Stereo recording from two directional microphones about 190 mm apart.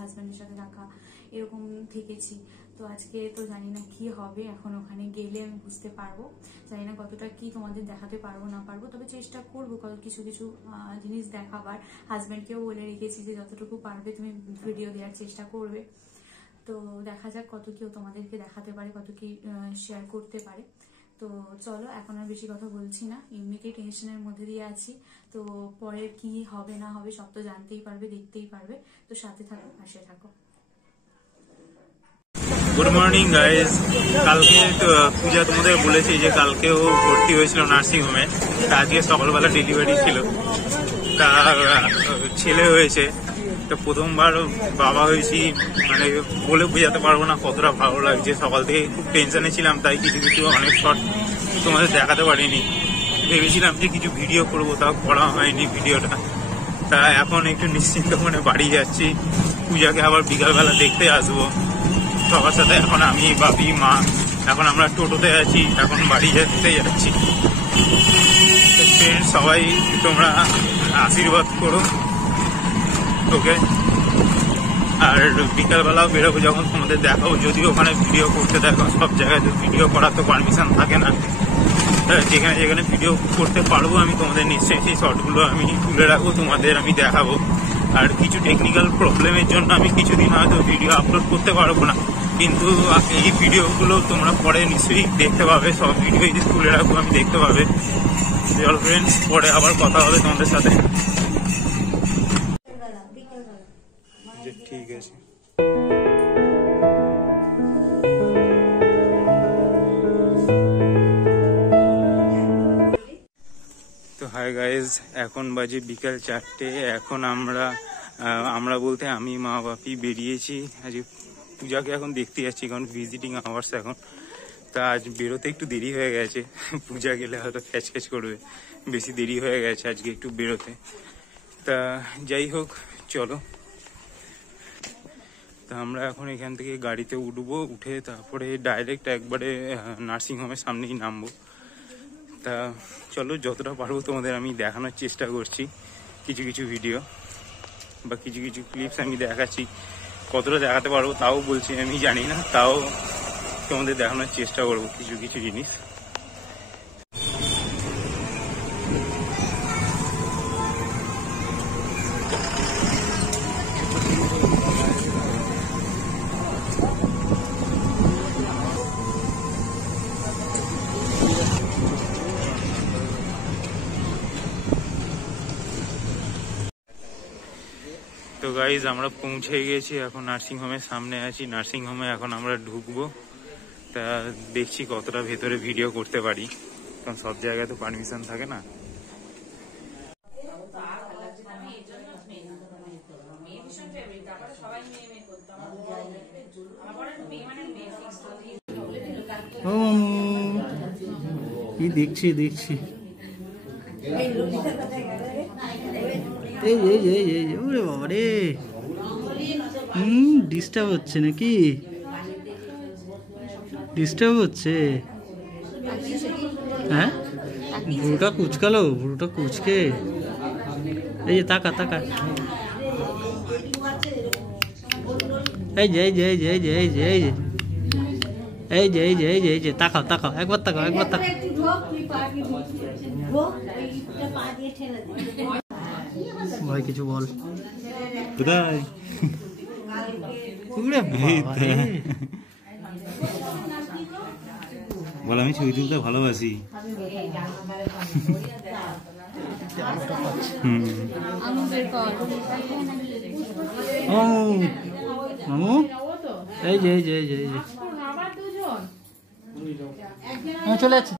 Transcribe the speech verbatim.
হাজব্যান্ডের সাথে থাকা এরকম থেকেছি। তো আজকে তো জানি না কি হবে, এখন ওখানে গেলে আমি বুঝতে পারবো। জানি না কতটা কি তোমাদের দেখাতে পারবো না পারবো, তবে চেষ্টা করবো কত কিছু কিছু জিনিস দেখাবার। হাজব্যান্ডকেও বলে রেখেছি যে যতটুকু পারবে তুমি ভিডিও দেওয়ার চেষ্টা করবে। তো দেখা যাক কত কেউ তোমাদেরকে দেখাতে পারে, কত কি শেয়ার করতে পারে। তো চলো এখন আর বেশি কথা বলছি না, এমনিতেই টেনশনের মধ্যে দিয়ে আছি। তো পরের কি হবে না হবে সব তো জানতেই পারবে, দেখতেই পারবে। তো সাথে থাকো, পাশে থাকো। Good morning guys. কালকে পূজা তোমাদের বলেছি যে কালকেও ভর্তি হয়েছিল নার্সিং হোমে, তা আজকে সকালবেলা ডেলিভারি ছিল, তা ছেলে হয়েছে। তো প্রথমবার বাবা হয়েছি, মানে বলে বোঝাতে পারবো না কতটা ভালো লাগছে। সকাল থেকে খুব টেনশনে ছিলাম, তাই কিছু কিছু অনেক শর্ট তোমাদের দেখাতে পারিনি। ভেবেছিলাম যে কিছু ভিডিও করবো, তাও করা হয়নি ভিডিওটা। তা এখন একটু নিশ্চিন্ত মনে বাড়ি যাচ্ছি, পূজাকে আবার বিকালবেলা দেখতে আসবো সবার সাথে। এখন আমি, বাপি, মা, এখন আমরা টোটোতে আছি, এখন বাড়ি যেতে যাচ্ছি। সবাই তোমরা আশীর্বাদ করো ওকে। আর বিকালবেলাও বেরোবো, যখন তোমাদের দেখাবো। যদিও ওখানে ভিডিও করতে দেখো, সব জায়গায় ভিডিও করার তো পারমিশন থাকে না। যেখানে যেখানে ভিডিও করতে পারবো আমি তোমাদের নিশ্চয়ই সেই শর্টগুলো আমি তুলে রাখবো, তোমাদের আমি দেখাবো। আর কিছু টেকনিক্যাল প্রবলেমের জন্য আমি কিছুদিন হয়তো ভিডিও আপলোড করতে পারবো না, কিন্তু এই ভিডিওগুলো তোমরা পরে নিশ্চয়ই দেখতে পাবে। সব ভিডিও যদি তুলে রাখবো আমি, দেখতে পাবে। চলো ফ্রেন্ডস, পরে আবার কথা হবে তোমাদের সাথে। ঠিক আছে। তো হাই গাইজ, এখন বাজে বিকাল চারটে। এখন আমরা আমরা বলতে আমি, মা, বাপি বেরিয়েছি। আজ পূজাকে এখন দেখতে যাচ্ছি, কারণ ভিজিটিং আওয়ার্স এখন। তা আজ বেরোতে একটু দেরি হয়ে গেছে, পূজা গেলে হয়তো খ্যাচ খ্যাচ করবে, বেশি দেরি হয়ে গেছে আজকে একটু বেরোতে। তা যাই হোক, চলো। তা আমরা এখন এখান থেকে গাড়িতে উঠবো, উঠে তারপরে ডাইরেক্ট একবারে নার্সিংহোমের সামনেই নামবো। তা চলো, যতটা পারবো তোমাদের আমি দেখানোর চেষ্টা করছি, কিছু কিছু ভিডিও বা কিছু কিছু ক্লিপস আমি দেখাচ্ছি। কতটা দেখাতে পারবো তাও বলছি আমি জানি না, তাও তোমাদের দেখানোর চেষ্টা করবো কিছু কিছু জিনিস। তো গাইজ, আমরা পৌঁছে গেছি, এখন নার্সিং হোমের সামনে আছি। নার্সিং হোমে এখন আমরা ঢুকবো। তা দেখছি কতটা ভেতরে ভিডিও করতে পারি, কারণ সব জায়গায় তো পারমিশন থাকে না। কি দেখছি দেখছি এই এই এই এই ওরে বাবা রে, হুম ডিস্টার্ব হচ্ছে নাকি? ডিস্টার্ব হচ্ছে? হ্যাঁ, ভুরুটা কুচকালো, ভুরুটা কুচকে। এই যে তাকা তাকা, এই যে এই যে এই যে এই যে এই যে এই যে এই যে এই যে এই যে এই যে তাকাও তাকাও, একবার তাকাও, একবার তাকাও। ভাই কিছু বল। কোথায়? বল, আমি ছবি তুলতে ভালোবাসি। মামু এই যে এই যে এই যে চলে যাচ্ছে।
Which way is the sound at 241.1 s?
35° left (ahead or behind).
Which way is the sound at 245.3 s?
55° left (ahead or behind).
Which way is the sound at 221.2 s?
Centre (ahead or behind).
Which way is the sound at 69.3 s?
Centre (ahead or behind).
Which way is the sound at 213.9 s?
Centre (ahead or behind).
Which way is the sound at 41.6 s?
10° right (ahead or behind).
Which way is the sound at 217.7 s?
Centre (ahead or behind).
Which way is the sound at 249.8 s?
15° right (ahead or behind).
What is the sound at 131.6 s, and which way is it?
A man's voice, 5° right (ahead or behind).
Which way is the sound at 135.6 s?
5° right (ahead or behind).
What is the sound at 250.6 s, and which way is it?
Speech, 10° left (ahead or behind).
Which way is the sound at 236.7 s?
10° left (ahead or behind).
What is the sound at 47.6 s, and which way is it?
Speech, centre (ahead or behind).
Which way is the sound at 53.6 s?
Centre (ahead or behind).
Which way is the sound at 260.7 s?
25° right (ahead or behind).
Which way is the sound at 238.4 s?
45° left (ahead or behind).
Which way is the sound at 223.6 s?
5° left (ahead or behind).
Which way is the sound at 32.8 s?
10° right (ahead or behind).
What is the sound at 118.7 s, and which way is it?
A man's voice, 5° right (ahead or behind).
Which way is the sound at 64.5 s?
Centre (ahead or behind).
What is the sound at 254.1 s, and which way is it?
Speech, 10° right (ahead or behind).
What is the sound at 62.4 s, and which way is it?
Speech, centre (ahead or behind).